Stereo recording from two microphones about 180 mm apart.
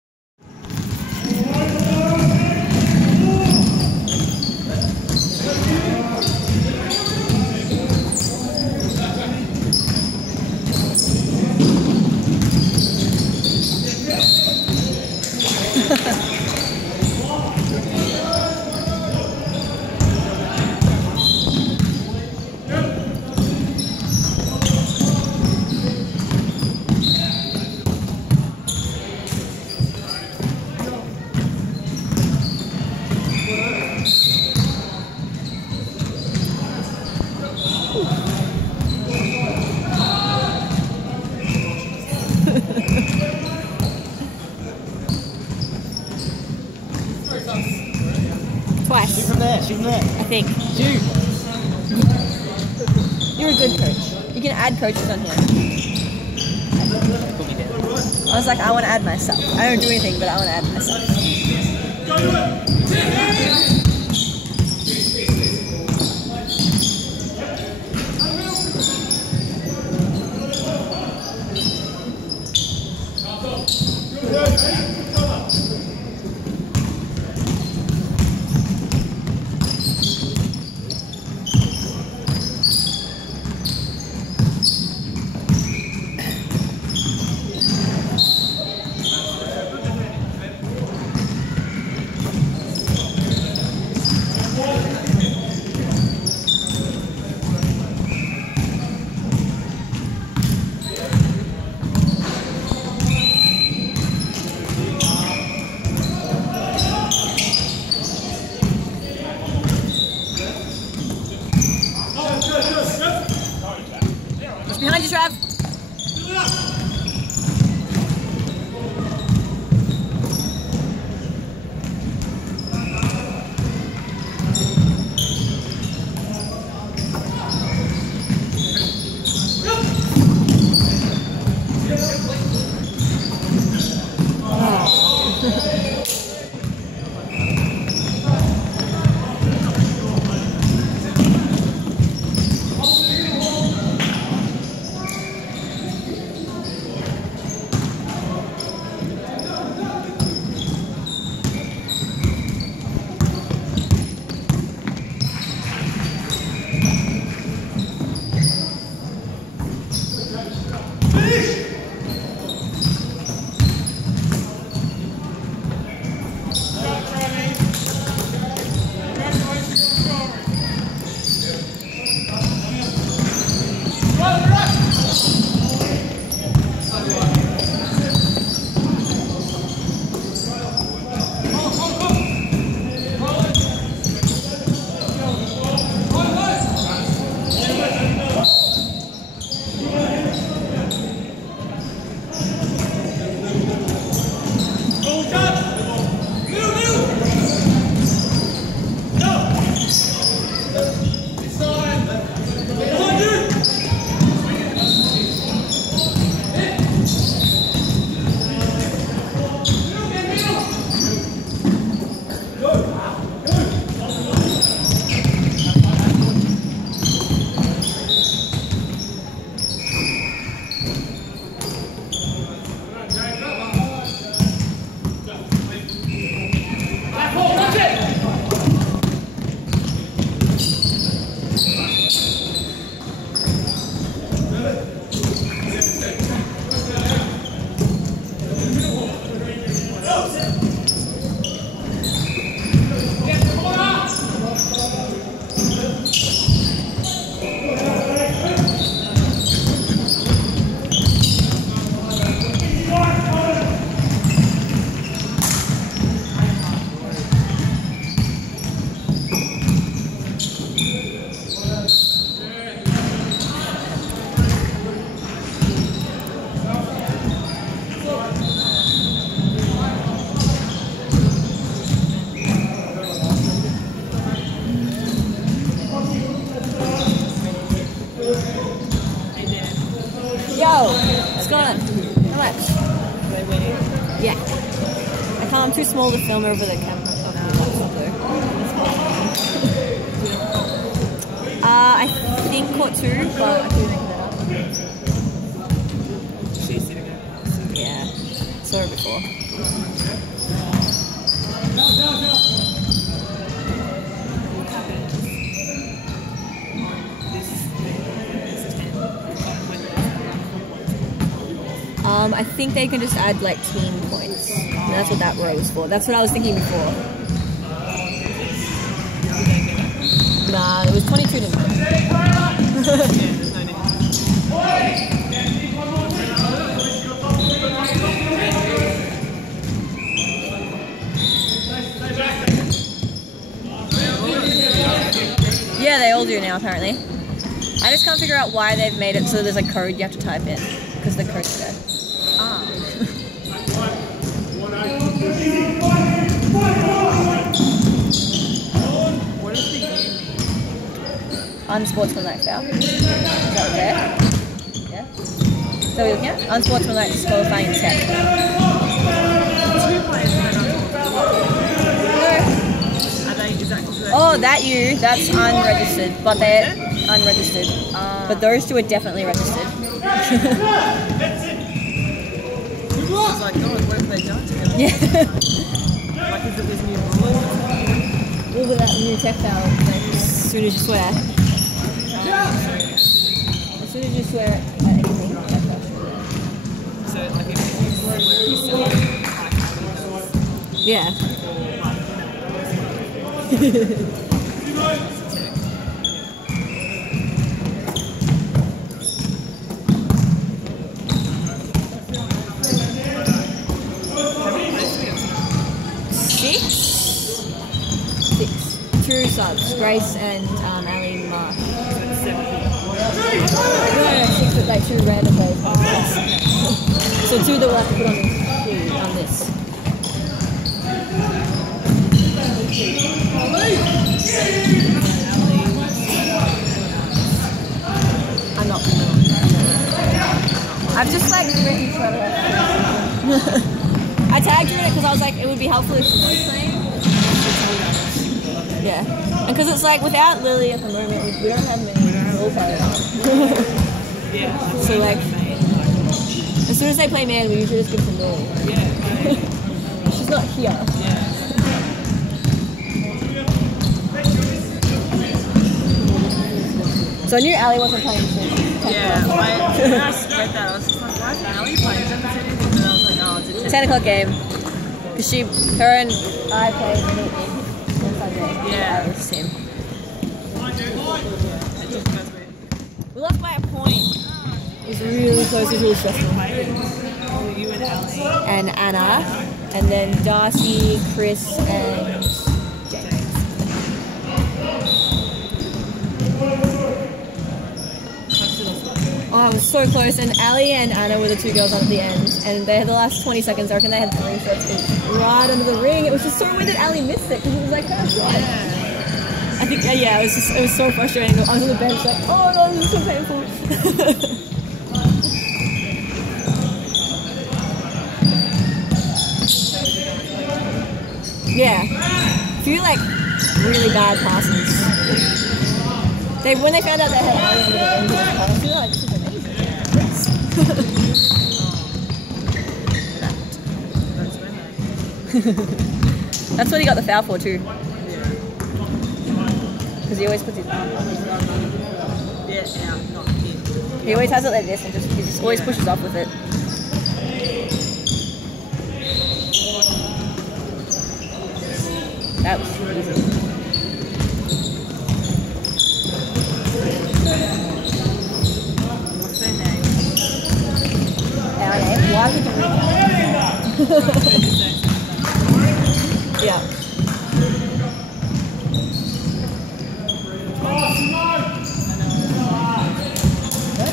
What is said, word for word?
Twice. Shoot from there, shoot from there. I think. Shoot! You're a good coach. You can add coaches on here. Put me down. I was like, I want to add myself. I don't do anything, but I want to add myself. Go do it! Behind you, Trav. What's going on? How much? Yeah. I thought I'm too small to film over the camera. uh, I think caught two, but I couldn't make that up. Yeah, saw her before. Um, I think they can just add like team points. And that's what that row is for. That's what I was thinking before. Nah, it was twenty-two to nine. Yeah, they all do now apparently. I just can't figure out why they've made it so there's a code you have to type in. Because the code's there. Ah. What does the U mean? Unsportsmanlike foul. Is that okay? Yeah? Is that what you're looking at? Unsportsmanlike disqualifying intent. Two players are they, is that oh, that U, that's unregistered. But they're unregistered. Uh, but those two are definitely registered. I was like, oh, what have they done together? Yeah. Like, is it this new rule? Look at that new tech foul. Like, as soon as you swear. As soon as you swear at anything, tech foul. So, like, if you swear, you swear at yeah. Two subs, Grace and um, Ali Marsh. No, no, no, six, but like two random players. Oh, so two that we'll have to put on this. On this. I'm not I've just like written Trevor. I tagged you in it because I was like, it would be helpful if she was playing. Yeah, and because it's like without Lily at the moment, we don't have many role players. Yeah. So like, as soon as they play man, we usually just give them Lily. Yeah. She's not here. Yeah. So I knew Ali wasn't playing too. Yeah. I, when I read that, I was just like, why is Ali playing? And I was like, oh, it's a ten o'clock game. Because she, her and I played. Yeah, it's him. We lost by a point. It was really close, it was really stressful. And Anna, and then Darcy, Chris, and James. Oh, it was so close, and Ali and Anna were the two girls on at the end, and they had the last twenty seconds, I reckon they had three shots right under the ring. It was just so weird that Ali missed it, because it was like her shot. Yeah. I think, yeah, yeah, it was just, it was so frustrating. I was on the bench like, oh my god, this is so painful. Yeah. A few like really bad passes. They, when they found out they had Ali under the end of the pass, they were like, this is amazing. That's what he got the foul for too. Because he always puts his arm on his arm. Yeah, yeah, not in. He always has it like this and just he just always pushes off with it. That was easy. What's their name? Our name? Why would you read that? Yeah.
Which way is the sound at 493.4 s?
50° right (ahead or behind).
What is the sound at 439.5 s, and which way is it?
Speech, 35° right (ahead or behind).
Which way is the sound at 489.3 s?
50° right (ahead or behind).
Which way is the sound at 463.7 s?
5° right (ahead or behind).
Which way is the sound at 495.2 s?
50° right (ahead or behind).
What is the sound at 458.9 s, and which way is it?
Speech, 10° left (ahead or behind).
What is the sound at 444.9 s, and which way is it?
Speech, 40° right (ahead or behind).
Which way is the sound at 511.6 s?
45° right (ahead or behind).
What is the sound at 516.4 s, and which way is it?
Speech, 45° right (ahead or behind).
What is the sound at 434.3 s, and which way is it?
Speech, 35° right (ahead or behind).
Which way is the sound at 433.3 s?
20° right (ahead or behind).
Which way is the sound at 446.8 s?
40° right (ahead or behind).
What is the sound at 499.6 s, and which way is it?
Speech, 45° right (ahead or behind).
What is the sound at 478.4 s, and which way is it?
Speech, 45° right (ahead or behind).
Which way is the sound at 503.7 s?
45° right (ahead or behind).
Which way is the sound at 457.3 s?
15° right (ahead or behind).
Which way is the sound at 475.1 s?
45° right (ahead or behind).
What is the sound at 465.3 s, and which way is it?
Speech, 5° right (ahead or behind).